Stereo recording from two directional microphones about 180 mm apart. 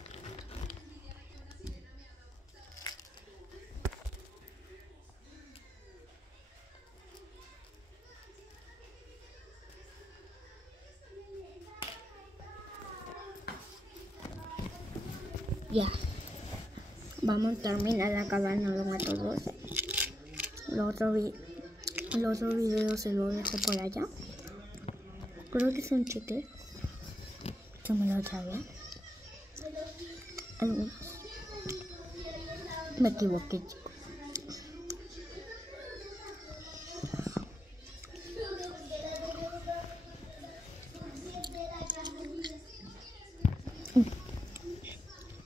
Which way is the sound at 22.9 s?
15° right (ahead or behind).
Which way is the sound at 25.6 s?
15° right (ahead or behind).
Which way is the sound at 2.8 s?
20° left (ahead or behind).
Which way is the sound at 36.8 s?
15° right (ahead or behind).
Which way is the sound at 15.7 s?
30° right (ahead or behind).